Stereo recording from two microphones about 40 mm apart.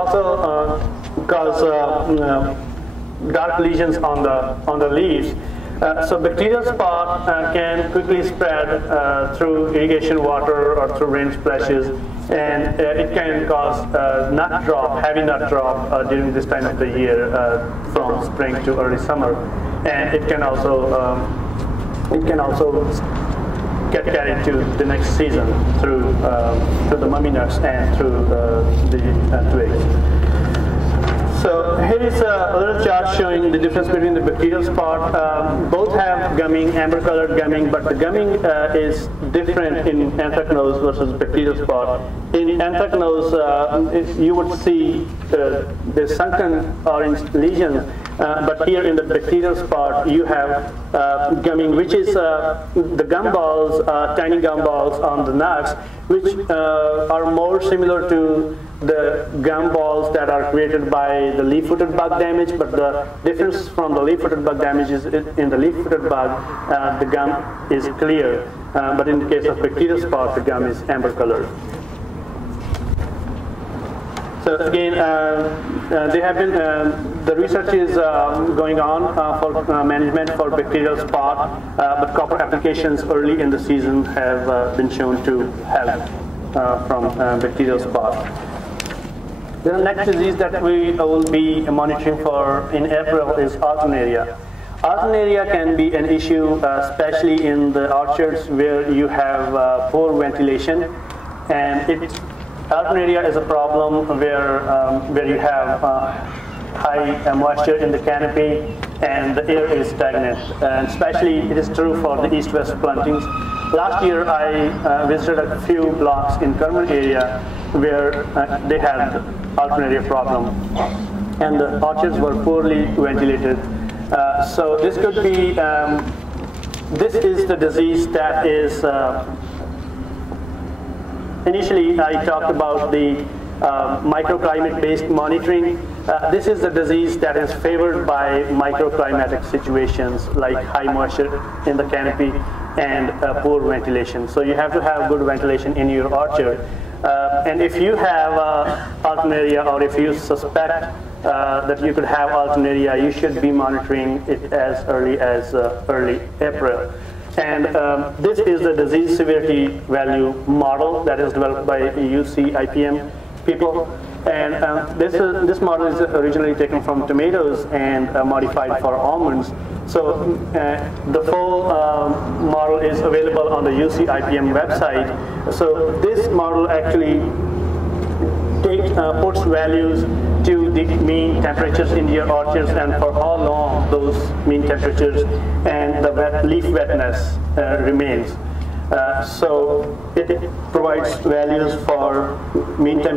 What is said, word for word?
Also uh, cause uh, dark lesions on the on the leaves. Uh, so bacterial spot uh, can quickly spread uh, through irrigation water or through rain splashes, and uh, it can cause uh, nut drop, heavy nut drop uh, during this time of the year, uh, from spring to early summer, and it can also um, it can also get carried to the next season through uh, through the mummy nuts and through uh, the uh, twigs. So here is a little chart showing the difference between the bacterial spot. Um, both have gumming, amber-colored gumming, but the gumming uh, is different in anthracnose versus bacterial spot. In anthracnose, uh, it, you would see uh, the sunken orange lesions, uh, but here in the bacterial spot, you have uh, gumming, which is uh, the gum balls, uh, tiny gum balls on the nuts, which uh, are more similar to the gum balls that are created by the leaf-footed bug damage, but the difference from the leaf-footed bug damage is in the leaf-footed bug, uh, the gum is clear, uh, but in the case of bacterial spot, the gum is amber-colored. So again, uh, uh, they have been, uh, the research is uh, going on uh, for uh, management for bacterial spot, uh, but copper applications early in the season have uh, been shown to help uh, from uh, bacterial spot. The next disease that we will be monitoring for in April is alternaria. Alternaria can be an issue, uh, especially in the orchards where you have uh, poor ventilation, and it, alternaria is a problem where um, where you have uh, high uh, moisture in the canopy and the air is stagnant, and especially it is true for the east-west plantings. Last year I uh, visited a few blocks in Kerman area where uh, they had alternaria problem, and the orchards were poorly ventilated. Uh, so this could be, um, this is the disease that is, uh, initially I talked about the uh, microclimate-based monitoring. Uh, this is the disease that is favored by microclimatic situations like high moisture in the canopy and uh, poor ventilation. So you have to have good ventilation in your orchard. Uh, and if you have uh, alternaria, or if you suspect uh, that you could have alternaria, you should be monitoring it as early as uh, early April. And um, this is the disease severity value model that is developed by U C I P M people. And um, this, is, this model is originally taken from tomatoes and uh, modified for almonds. So uh, the full um, model is available on the U C I P M website. So this model actually takes, uh, puts values to the mean temperatures in your orchards and for how long those mean temperatures and the wet, leaf wetness uh, remains. Uh, so it provides values for mean temperature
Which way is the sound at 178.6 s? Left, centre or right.
Centre.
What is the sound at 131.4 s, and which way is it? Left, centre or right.
A man's voice, centre.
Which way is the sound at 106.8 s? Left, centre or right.
Centre.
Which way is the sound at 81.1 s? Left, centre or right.
Right.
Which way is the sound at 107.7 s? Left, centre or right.
Centre.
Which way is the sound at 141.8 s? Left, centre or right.
Centre.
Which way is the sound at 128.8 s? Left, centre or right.
Centre.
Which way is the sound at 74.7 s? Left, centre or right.
Centre.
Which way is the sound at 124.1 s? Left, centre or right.
Centre.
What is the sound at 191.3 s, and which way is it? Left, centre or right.
A man's voice, centre.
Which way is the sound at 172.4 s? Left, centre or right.
Centre.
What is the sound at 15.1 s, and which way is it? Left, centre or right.
A man's voice, centre.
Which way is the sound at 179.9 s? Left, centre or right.
Centre.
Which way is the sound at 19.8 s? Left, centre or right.
Centre.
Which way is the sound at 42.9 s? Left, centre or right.
Centre.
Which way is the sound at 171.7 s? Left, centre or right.
Centre.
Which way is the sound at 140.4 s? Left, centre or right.
Centre.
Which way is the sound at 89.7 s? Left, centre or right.
Centre.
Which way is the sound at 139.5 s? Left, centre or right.
Centre.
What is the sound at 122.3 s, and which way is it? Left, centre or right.
A man's voice, right.